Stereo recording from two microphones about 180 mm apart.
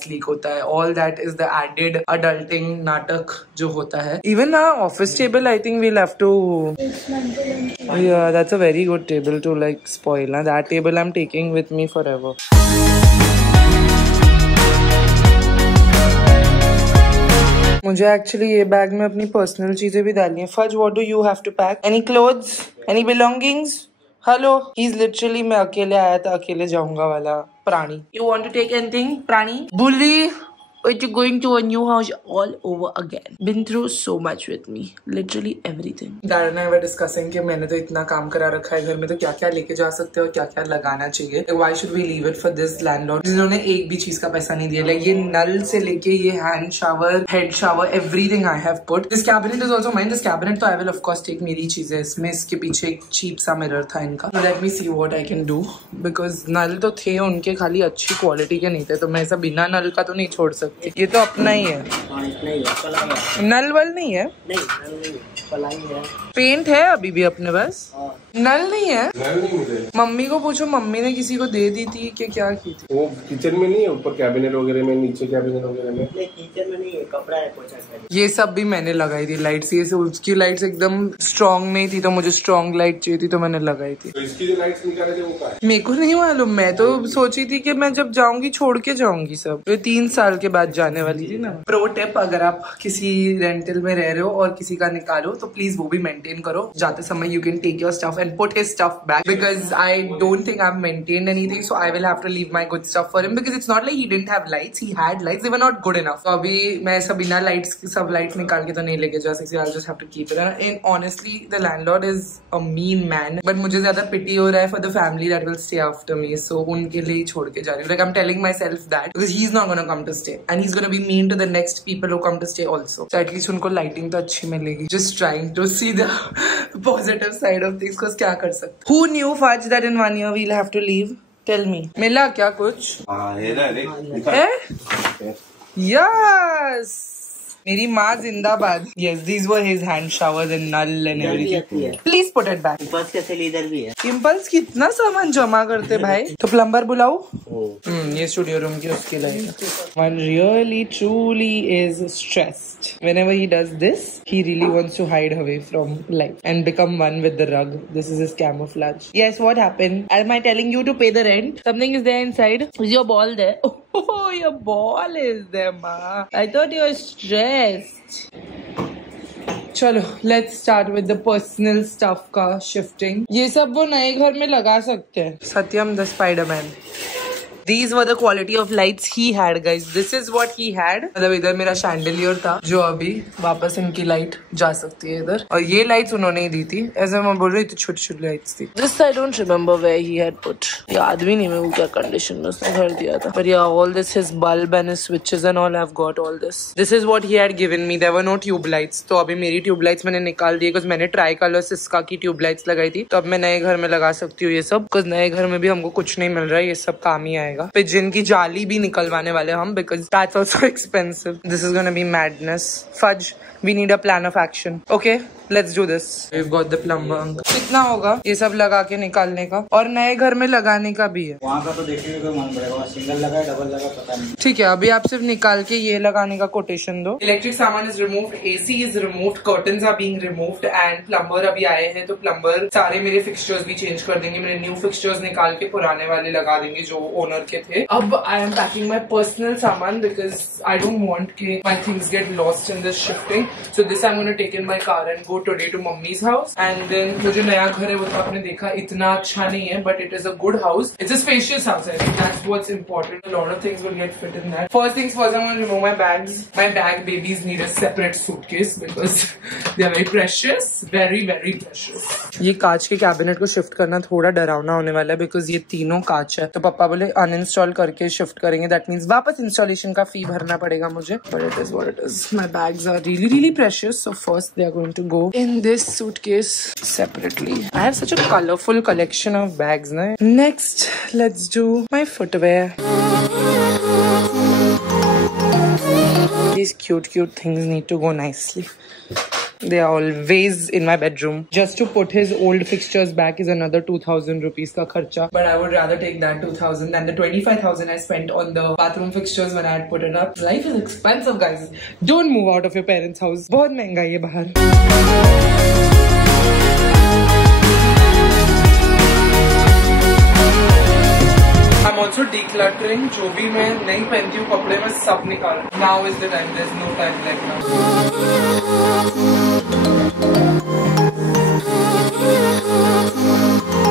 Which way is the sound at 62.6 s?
5° right (ahead or behind).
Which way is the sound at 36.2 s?
30° right (ahead or behind).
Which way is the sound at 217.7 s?
20° right (ahead or behind).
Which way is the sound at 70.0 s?
5° right (ahead or behind).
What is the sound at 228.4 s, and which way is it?
Speech, 10° right (ahead or behind).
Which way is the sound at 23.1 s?
10° right (ahead or behind).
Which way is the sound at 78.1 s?
5° right (ahead or behind).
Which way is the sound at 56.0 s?
10° right (ahead or behind).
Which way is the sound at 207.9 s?
10° right (ahead or behind).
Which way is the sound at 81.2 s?
10° right (ahead or behind).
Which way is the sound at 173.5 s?
35° left (ahead or behind).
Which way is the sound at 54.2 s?
35° right (ahead or behind).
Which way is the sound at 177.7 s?
5° right (ahead or behind).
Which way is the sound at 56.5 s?
Centre (ahead or behind).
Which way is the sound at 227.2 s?
10° left (ahead or behind).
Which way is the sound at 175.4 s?
15° right (ahead or behind).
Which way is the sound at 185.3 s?
10° right (ahead or behind).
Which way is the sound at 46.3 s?
10° right (ahead or behind).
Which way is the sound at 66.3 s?
Centre (ahead or behind).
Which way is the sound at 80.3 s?
25° right (ahead or behind).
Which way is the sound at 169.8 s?
70° left (ahead or behind).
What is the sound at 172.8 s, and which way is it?
Speech, 10° left (ahead or behind).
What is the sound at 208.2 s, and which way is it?
Speech, 5° right (ahead or behind).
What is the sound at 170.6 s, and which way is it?
Speech, 5° left (ahead or behind).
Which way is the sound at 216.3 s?
Centre (ahead or behind).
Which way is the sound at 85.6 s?
30° right (ahead or behind).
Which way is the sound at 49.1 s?
30° right (ahead or behind).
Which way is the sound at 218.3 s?
Centre (ahead or behind).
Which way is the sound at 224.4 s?
25° right (ahead or behind).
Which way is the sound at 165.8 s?
20° left (ahead or behind).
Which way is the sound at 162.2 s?
5° left (ahead or behind).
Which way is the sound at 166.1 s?
5° left (ahead or behind).